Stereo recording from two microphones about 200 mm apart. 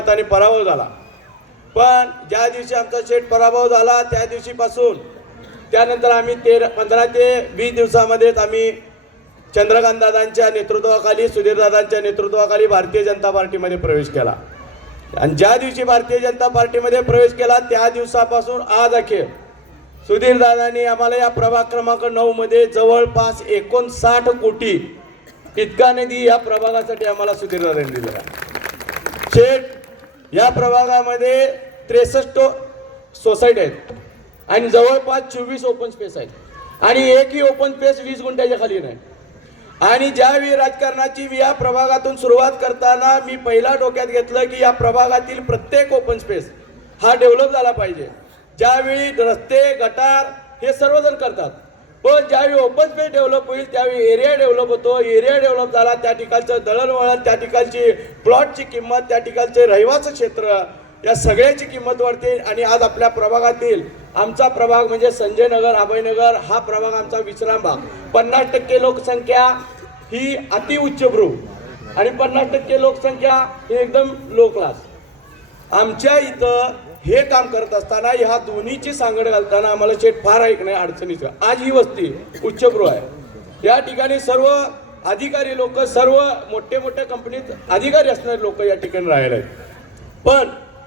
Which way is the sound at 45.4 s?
35° left (ahead or behind).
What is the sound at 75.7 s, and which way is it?
A man's voice, 35° left (ahead or behind).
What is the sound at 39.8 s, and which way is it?
A man's voice, 35° left (ahead or behind).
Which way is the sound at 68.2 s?
35° left (ahead or behind).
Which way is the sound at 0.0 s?
35° left (ahead or behind).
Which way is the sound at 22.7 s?
35° left (ahead or behind).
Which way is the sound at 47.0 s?
35° left (ahead or behind).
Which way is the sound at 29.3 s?
35° left (ahead or behind).